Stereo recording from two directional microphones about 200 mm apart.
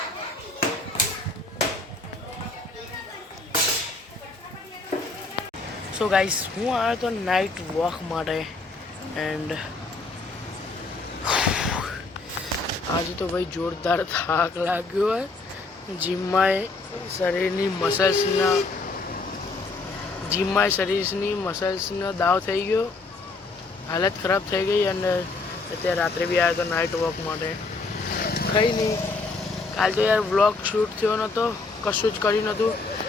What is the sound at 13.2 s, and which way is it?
Speech, 15° left (ahead or behind).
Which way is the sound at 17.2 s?
15° left (ahead or behind).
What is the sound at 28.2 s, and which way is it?
Vehicle, 50° left (ahead or behind).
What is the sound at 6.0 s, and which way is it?
Speech, 5° right (ahead or behind).